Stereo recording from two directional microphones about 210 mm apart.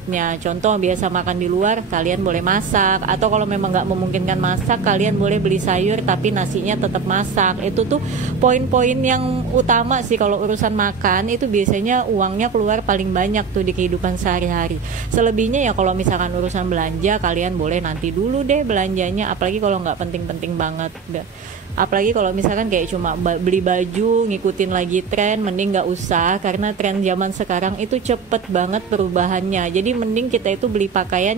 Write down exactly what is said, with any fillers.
Ya, contoh biasa makan di luar, kalian boleh masak. Atau kalau memang nggak memungkinkan masak, kalian boleh beli sayur tapi nasinya tetap masak. Itu tuh poin-poin yang utama sih kalau urusan makan. Itu biasanya uangnya keluar paling banyak tuh di kehidupan sehari-hari. Selebihnya ya kalau misalkan urusan belanja, kalian boleh nanti dulu deh belanjanya. Apalagi kalau nggak penting-penting banget. Apalagi kalau misalkan kayak cuma beli baju, ngikutin lagi tren, mending nggak usah. Karena tren zaman sekarang itu cepet banget perubahannya. Jadi mending kita itu beli pakaian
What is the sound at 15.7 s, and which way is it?
Speech, 35° right (ahead or behind).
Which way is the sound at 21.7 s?
40° right (ahead or behind).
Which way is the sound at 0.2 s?
35° right (ahead or behind).